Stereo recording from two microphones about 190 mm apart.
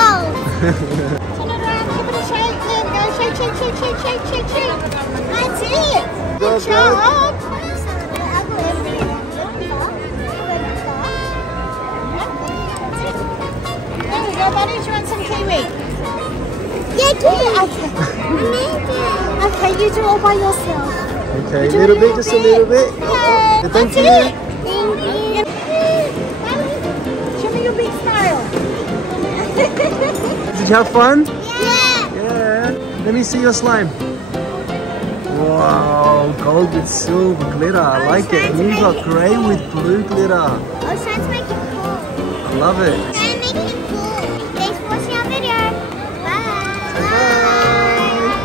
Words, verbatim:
Turn it around, give it a shake, there we go, shake, shake, shake, shake, shake, shake, shake. That's it. Good job. There we go, buddy, do you want some kiwi? Yeah, kiwi. Okay. Okay, you do all by yourself. Okay, a little bit, just a little bit. Okay. Oh, thank you. It. Thank you. Show me your big smile. Did you have fun? Yeah. Yeah. Let me see your slime. Wow, gold with silver glitter. I like it. And you've got grey with blue glitter. I was trying to make it cool. I love it. I'm trying to make it cool. Thanks for watching our video. Bye. Bye.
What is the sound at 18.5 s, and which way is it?
Speech, centre (ahead or behind).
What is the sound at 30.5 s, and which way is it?
Speech, 10° left (ahead or behind).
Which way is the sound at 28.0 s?
50° left (ahead or behind).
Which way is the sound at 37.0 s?
5° left (ahead or behind).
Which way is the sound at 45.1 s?
5° left (ahead or behind).